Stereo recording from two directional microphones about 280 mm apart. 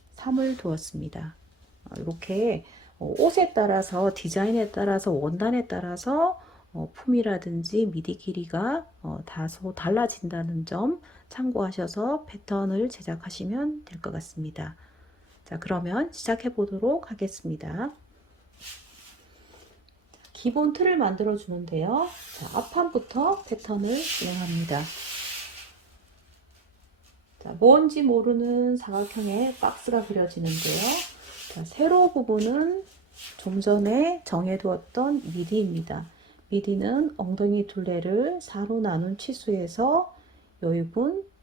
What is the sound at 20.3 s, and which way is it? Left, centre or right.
Speech, centre.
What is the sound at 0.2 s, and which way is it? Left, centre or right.
Speech, centre.